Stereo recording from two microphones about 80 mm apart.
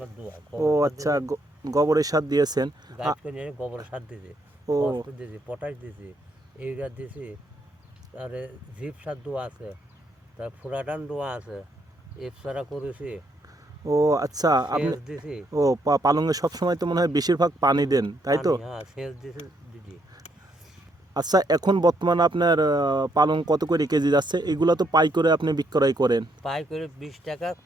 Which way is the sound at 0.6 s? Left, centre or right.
Right.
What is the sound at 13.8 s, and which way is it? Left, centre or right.
Speech, right.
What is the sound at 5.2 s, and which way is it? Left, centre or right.
Speech, centre.